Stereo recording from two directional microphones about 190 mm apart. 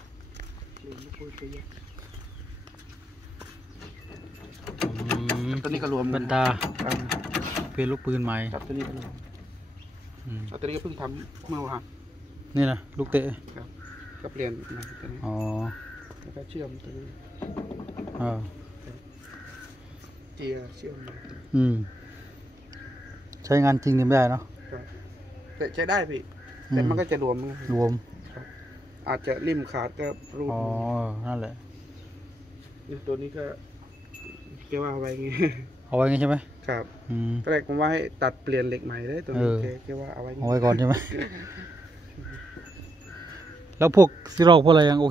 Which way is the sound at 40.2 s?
20° right (ahead or behind).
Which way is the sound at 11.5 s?
15° right (ahead or behind).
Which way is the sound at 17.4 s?
20° left (ahead or behind).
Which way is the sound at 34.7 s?
45° right (ahead or behind).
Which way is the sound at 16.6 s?
20° right (ahead or behind).